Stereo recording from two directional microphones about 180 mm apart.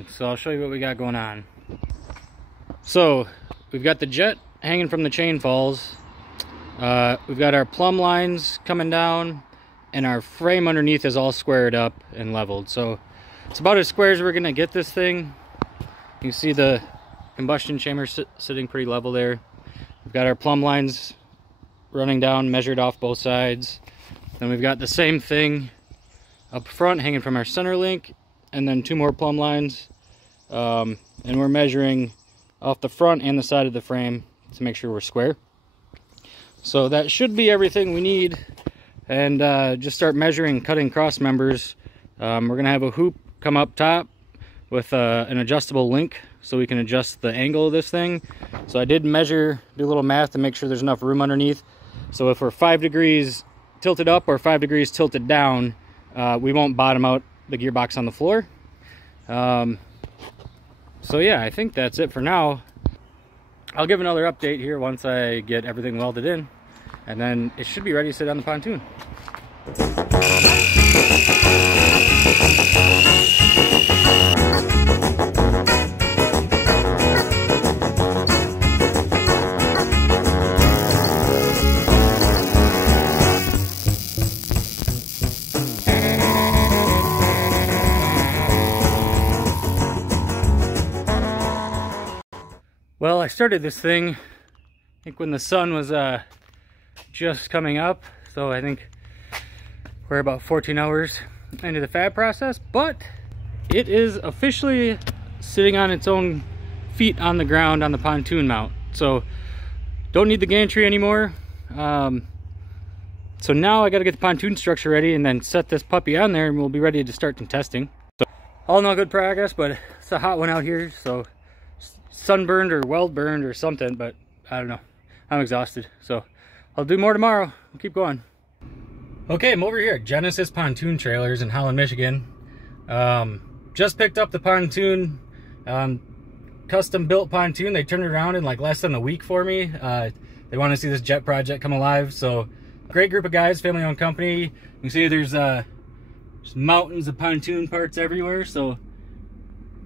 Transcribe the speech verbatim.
So I'll show you what we got going on. So we've got the jet hanging from the chain falls. Uh, we've got our plumb lines coming down, and our frame underneath is all squared up and leveled. So it's about as square as we're gonna get this thing. You can see the combustion chamber sit, sitting pretty level there. We've got our plumb lines running down, measured off both sides. Then we've got the same thing up front hanging from our center link, and then two more plumb lines. Um, and we're measuring off the front and the side of the frame to make sure we're square. So that should be everything we need. And uh, just start measuring, cutting cross members. Um, we're gonna have a hoop come up top with uh, an adjustable link so we can adjust the angle of this thing. So I did measure, do a little math to make sure there's enough room underneath. So if we're five degrees tilted up or five degrees tilted down, uh, we won't bottom out the gearbox on the floor. Um, so yeah, I think that's it for now. I'll give another update here once I get everything welded in, and then it should be ready to sit on the pontoon. Well, I started this thing, I think when the sun was uh, just coming up, so I think we're about fourteen hours into the fab process, but it is officially sitting on its own feet on the ground on the pontoon mount. So don't need the gantry anymore. Um, so now I gotta get the pontoon structure ready and then set this puppy on there, and we'll be ready to start some testing. So all in all, good progress, but it's a hot one out here, so sunburned or weld burned or something, but I don't know. I'm exhausted, so I'll do more tomorrow. We'll keep going. Okay, I'm over here at Genesis Pontoon Trailers in Holland, Michigan. Um, just picked up the pontoon, um, custom built pontoon. They turned it around in like less than a week for me. Uh, they want to see this jet project come alive, so great group of guys, family owned company. You can see there's uh, just mountains of pontoon parts everywhere, so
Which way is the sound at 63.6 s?
10° left (ahead or behind).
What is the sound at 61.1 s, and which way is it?
Speech, 15° left (ahead or behind).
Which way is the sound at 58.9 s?
15° left (ahead or behind).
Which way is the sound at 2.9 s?
15° left (ahead or behind).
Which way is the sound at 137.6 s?
10° left (ahead or behind).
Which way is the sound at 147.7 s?
20° right (ahead or behind).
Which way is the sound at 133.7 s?
15° left (ahead or behind).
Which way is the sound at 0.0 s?
10° left (ahead or behind).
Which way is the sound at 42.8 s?
10° left (ahead or behind).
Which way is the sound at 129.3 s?
10° left (ahead or behind).